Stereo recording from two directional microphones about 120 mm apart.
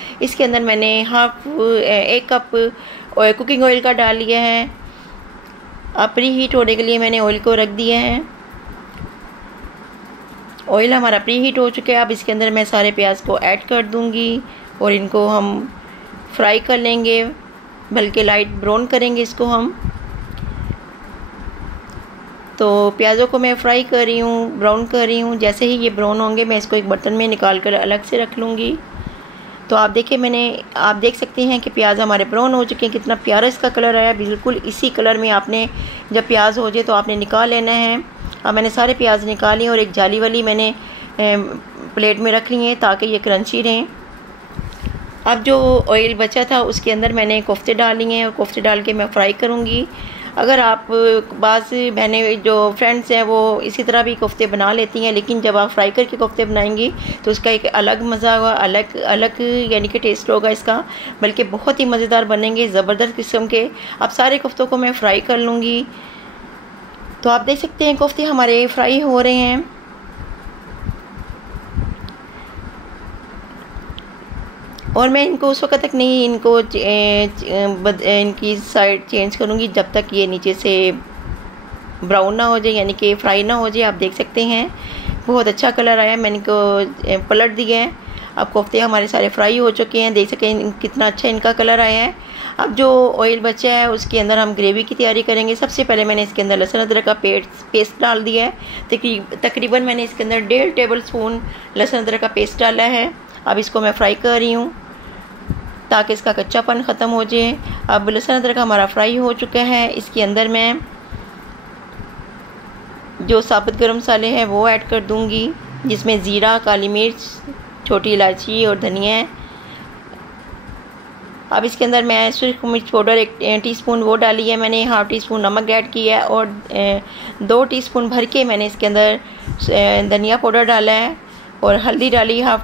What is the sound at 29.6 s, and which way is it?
Speech, 35° right (ahead or behind).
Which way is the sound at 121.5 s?
40° right (ahead or behind).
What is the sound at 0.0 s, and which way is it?
Speech, 35° right (ahead or behind).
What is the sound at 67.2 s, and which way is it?
Speech, 35° right (ahead or behind).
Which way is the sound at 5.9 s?
40° right (ahead or behind).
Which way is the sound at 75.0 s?
35° right (ahead or behind).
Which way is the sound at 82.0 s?
40° right (ahead or behind).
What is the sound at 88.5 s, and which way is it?
Speech, 35° right (ahead or behind).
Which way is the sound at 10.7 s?
40° right (ahead or behind).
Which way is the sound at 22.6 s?
35° right (ahead or behind).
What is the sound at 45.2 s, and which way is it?
Speech, 45° right (ahead or behind).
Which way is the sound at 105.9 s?
35° right (ahead or behind).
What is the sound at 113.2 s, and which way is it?
Speech, 40° right (ahead or behind).